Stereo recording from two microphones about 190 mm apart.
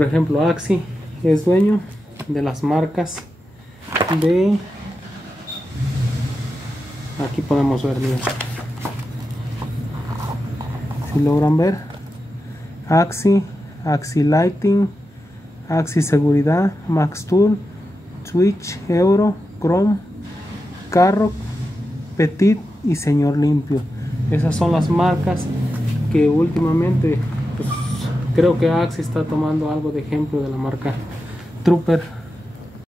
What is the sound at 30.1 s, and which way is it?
Speech, centre (ahead or behind).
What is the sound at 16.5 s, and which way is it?
Speech, 15° left (ahead or behind).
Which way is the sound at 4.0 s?
25° right (ahead or behind).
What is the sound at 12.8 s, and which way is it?
Speech, 15° left (ahead or behind).